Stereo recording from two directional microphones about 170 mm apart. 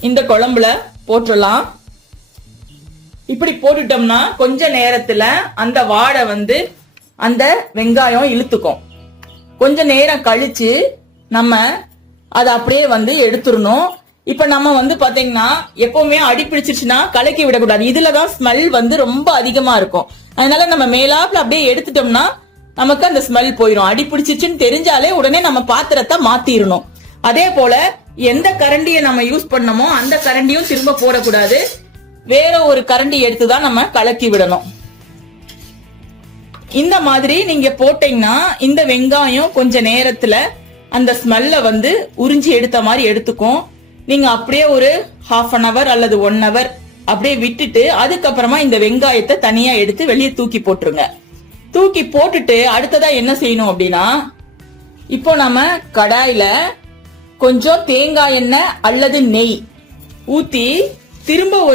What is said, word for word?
இந்த குழம்புல போட்டுடலாம். இப்படி போட்டுட்டோம்னா கொஞ்ச நேரத்துல அந்த வாடை வந்து அந்த வெங்காயம் இழுத்துக்கும். கொஞ்ச நேரம் கழிச்சு நம்ம அதை அப்படியே வந்து எடுத்துடணும். இப்ப நம்ம வந்து பாத்தீங்கன்னா எப்பவுமே அடி பிடிச்சிருச்சுன்னா கலக்கி விடக்கூடாது. இதுலதான் ஸ்மெல் வந்து ரொம்ப அதிகமா இருக்கும். அதனால நம்ம மேலாப்ல அப்படியே எடுத்துட்டோம்னா நமக்கு அந்த ஸ்மெல் போயிடும். அடி பிடிச்சிருச்சுன்னு தெரிஞ்சாலே உடனே நம்ம பாத்திரத்தை மாத்திரணும். அதே போல எந்த கரண்டியை நம்ம யூஸ் பண்ணமோ அந்த கரண்டியும் திரும்ப போடக்கூடாது. வேற ஒரு கரண்டி எடுத்துதான் நம்ம கலக்கி விடணும். இந்த மாதிரி நீங்க போட்டீங்கன்னா இந்த வெங்காயம் கொஞ்ச நேரத்துல அந்த ஸ்மெல்ல வந்து உறிஞ்சி எடுத்த மாதிரி எடுத்துக்கும். நீங்க அப்படியே ஒரு ஹாஃப் அன் அவர் அல்லது ஒன் ஹவர் அப்படியே விட்டுட்டு அதுக்கப்புறமா இந்த வெங்காயத்தை தனியா எடுத்து வெளியே தூக்கி போட்டுருங்க. தூக்கி போட்டுட்டு அடுத்ததா என்ன செய்யணும் அப்படின்னா, இப்போ நம்ம கடாயில கொஞ்சம் தேங்காய் எண்ணெய் அல்லது நெய் ஊத்தி திரும்ப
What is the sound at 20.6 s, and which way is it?
A woman's voice, 30° left (ahead or behind).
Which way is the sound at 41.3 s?
40° left (ahead or behind).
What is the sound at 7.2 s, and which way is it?
A woman's voice, 15° left (ahead or behind).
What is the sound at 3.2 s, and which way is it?
Speech, 25° right (ahead or behind).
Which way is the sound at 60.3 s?
40° left (ahead or behind).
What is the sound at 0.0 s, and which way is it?
Speech, 35° right (ahead or behind).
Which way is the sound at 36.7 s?
45° left (ahead or behind).